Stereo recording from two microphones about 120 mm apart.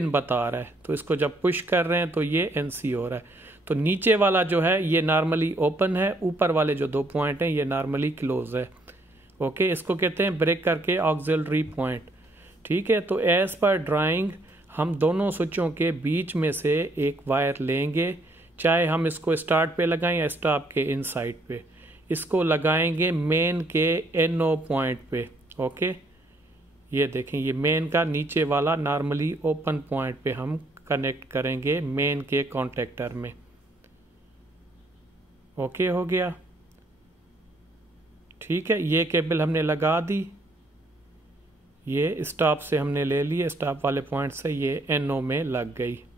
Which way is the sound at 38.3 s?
20° right (ahead or behind).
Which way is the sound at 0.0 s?
20° right (ahead or behind).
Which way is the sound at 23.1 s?
15° right (ahead or behind).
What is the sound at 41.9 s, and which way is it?
Speech, 20° right (ahead or behind).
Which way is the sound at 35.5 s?
20° right (ahead or behind).